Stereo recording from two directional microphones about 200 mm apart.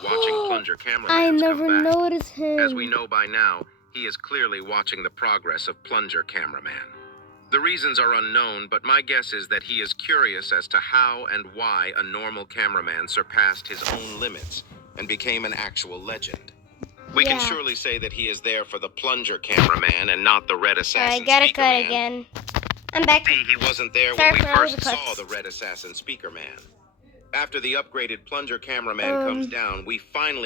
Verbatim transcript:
watching plunger cameraman I never come back. noticed him. As we know by now, he is clearly watching the progress of plunger cameraman. The reasons are unknown, but my guess is that he is curious as to how and why a normal cameraman surpassed his own limits and became an actual legend. We yeah. can surely say that he is there for the plunger cameraman and not the red assassin. I gotta speaker cut man. again. I'm back. See, he wasn't there Sorry when we first saw the red assassin speaker man. After the upgraded plunger cameraman um, comes down, we finally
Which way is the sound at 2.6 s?
50° left (ahead or behind).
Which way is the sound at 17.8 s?
10° left (ahead or behind).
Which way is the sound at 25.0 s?
10° left (ahead or behind).